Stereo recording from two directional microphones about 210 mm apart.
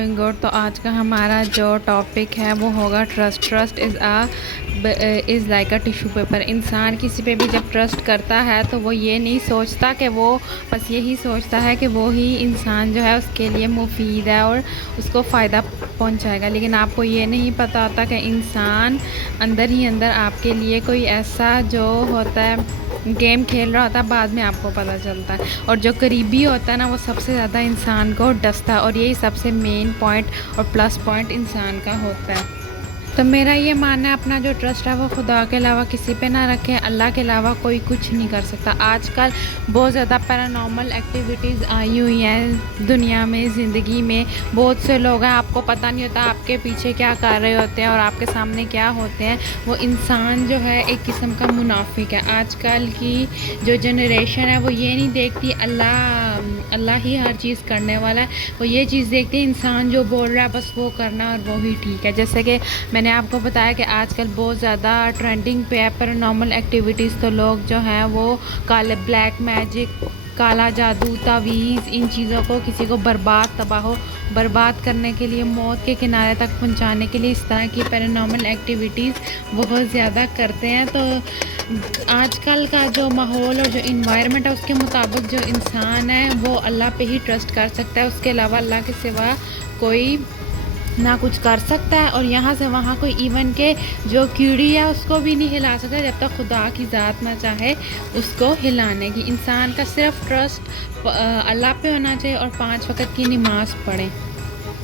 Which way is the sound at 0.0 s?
50° right (ahead or behind).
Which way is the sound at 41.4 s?
40° right (ahead or behind).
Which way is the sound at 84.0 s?
40° right (ahead or behind).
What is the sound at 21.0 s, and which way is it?
Speech, 45° right (ahead or behind).